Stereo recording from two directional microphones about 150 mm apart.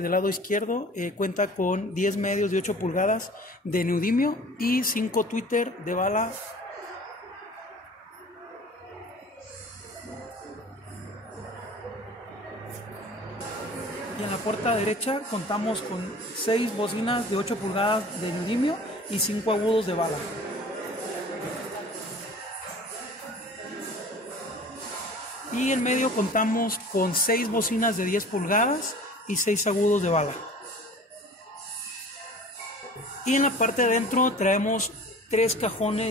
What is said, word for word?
Del lado izquierdo eh, cuenta con diez medios de ocho pulgadas de neodimio y cinco Twitter de bala. Y en la puerta derecha contamos con seis bocinas de ocho pulgadas de neodimio y cinco agudos de bala. Y en medio contamos con seis bocinas de diez pulgadas y seis agudos de bala. Y en la parte de adentro traemos tres cajones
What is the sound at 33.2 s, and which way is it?
Speech, 55° left (ahead or behind).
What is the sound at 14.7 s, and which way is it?
Speech, 45° left (ahead or behind).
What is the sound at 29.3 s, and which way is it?
Speech, 55° left (ahead or behind).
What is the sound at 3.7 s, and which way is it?
Speech, 70° left (ahead or behind).